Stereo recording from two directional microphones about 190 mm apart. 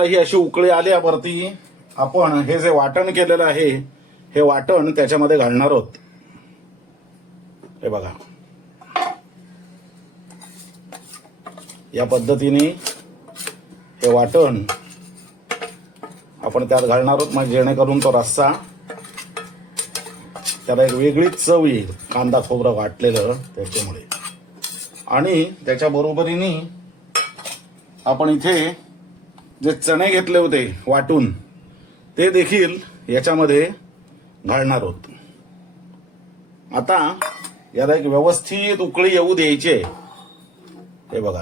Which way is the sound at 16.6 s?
40° right (ahead or behind).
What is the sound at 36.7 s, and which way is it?
Speech, 45° right (ahead or behind).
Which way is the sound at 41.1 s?
35° right (ahead or behind).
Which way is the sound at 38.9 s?
45° right (ahead or behind).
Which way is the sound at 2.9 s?
45° right (ahead or behind).